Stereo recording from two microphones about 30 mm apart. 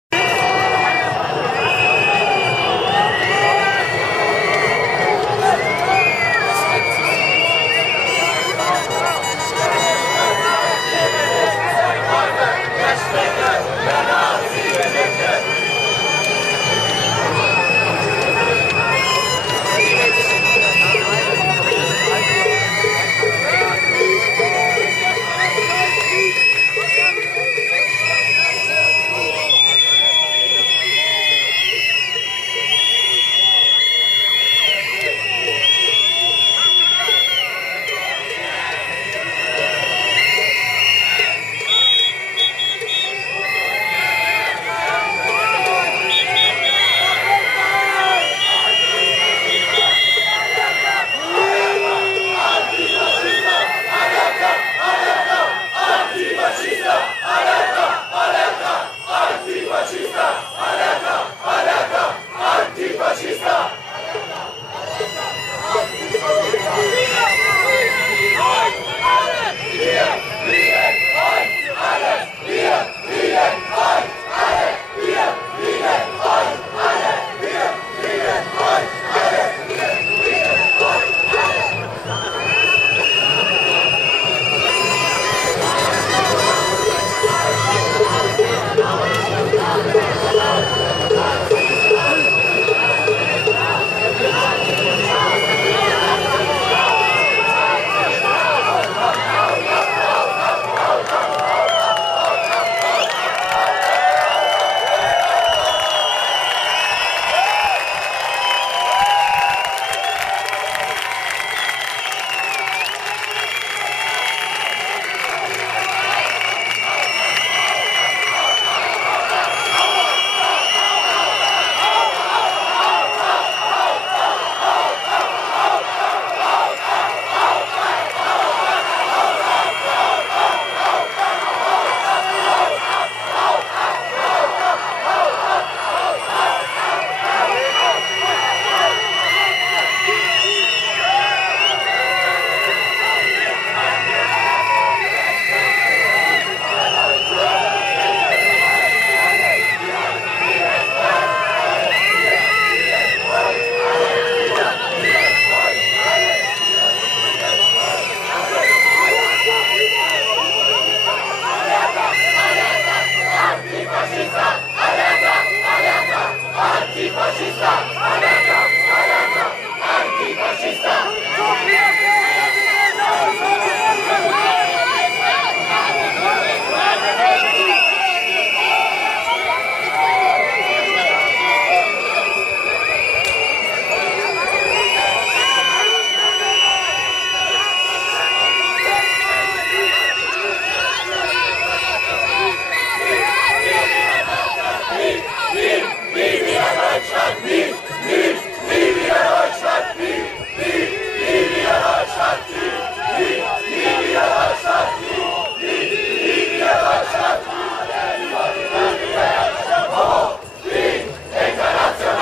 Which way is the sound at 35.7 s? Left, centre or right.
Left.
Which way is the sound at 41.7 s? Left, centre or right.
Centre.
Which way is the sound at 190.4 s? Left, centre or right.
Left.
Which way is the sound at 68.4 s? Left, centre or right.
Centre.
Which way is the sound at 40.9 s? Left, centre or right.
Centre.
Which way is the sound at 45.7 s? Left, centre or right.
Centre.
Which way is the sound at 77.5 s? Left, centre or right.
Centre.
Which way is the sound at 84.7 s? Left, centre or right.
Centre.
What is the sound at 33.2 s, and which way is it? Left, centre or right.
Fire alarm, left.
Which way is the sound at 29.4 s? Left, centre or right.
Left.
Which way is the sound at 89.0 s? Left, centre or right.
Centre.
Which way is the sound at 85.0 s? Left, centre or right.
Centre.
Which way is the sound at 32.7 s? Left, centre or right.
Left.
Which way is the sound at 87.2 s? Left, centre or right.
Centre.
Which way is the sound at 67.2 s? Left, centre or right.
Centre.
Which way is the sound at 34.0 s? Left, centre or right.
Centre.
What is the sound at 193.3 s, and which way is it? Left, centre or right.
Crowd, centre.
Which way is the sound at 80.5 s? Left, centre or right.
Left.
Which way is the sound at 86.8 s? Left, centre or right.
Centre.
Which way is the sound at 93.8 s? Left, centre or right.
Centre.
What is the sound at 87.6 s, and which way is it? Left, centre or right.
Emergency vehicle, centre.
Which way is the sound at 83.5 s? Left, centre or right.
Left.